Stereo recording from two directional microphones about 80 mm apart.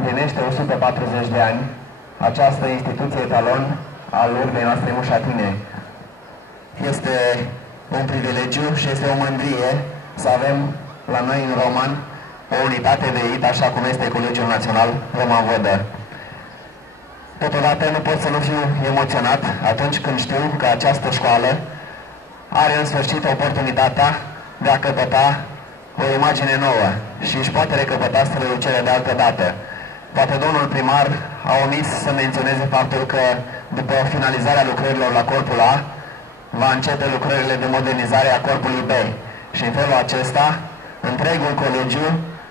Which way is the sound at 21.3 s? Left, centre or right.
Left.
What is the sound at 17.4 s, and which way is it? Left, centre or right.
A man's voice, left.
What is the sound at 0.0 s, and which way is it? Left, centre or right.
A man's voice, left.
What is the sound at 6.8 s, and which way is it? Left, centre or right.
A man's voice, left.